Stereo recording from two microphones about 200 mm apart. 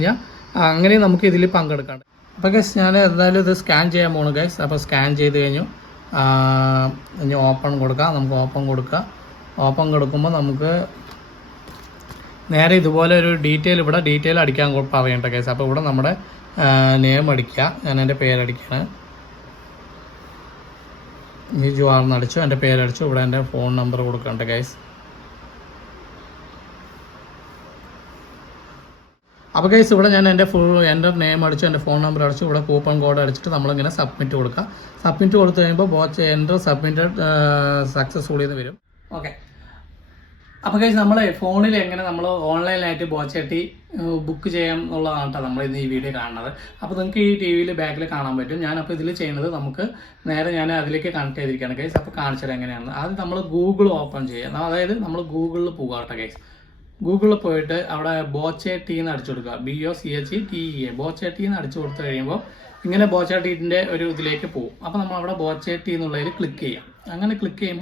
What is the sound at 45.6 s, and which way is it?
Speech, centre (ahead or behind).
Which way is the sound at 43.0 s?
10° left (ahead or behind).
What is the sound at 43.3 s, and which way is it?
Speech, centre (ahead or behind).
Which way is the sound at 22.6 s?
15° left (ahead or behind).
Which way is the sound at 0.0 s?
20° left (ahead or behind).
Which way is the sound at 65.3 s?
Centre (ahead or behind).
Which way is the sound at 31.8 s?
40° left (ahead or behind).